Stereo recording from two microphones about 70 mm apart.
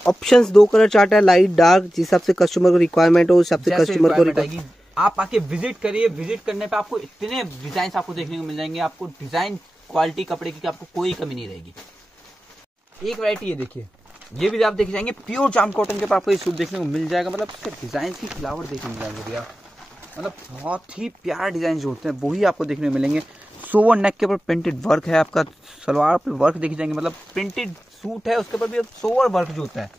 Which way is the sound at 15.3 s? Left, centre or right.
Centre.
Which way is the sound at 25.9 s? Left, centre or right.
Centre.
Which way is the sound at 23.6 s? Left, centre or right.
Right.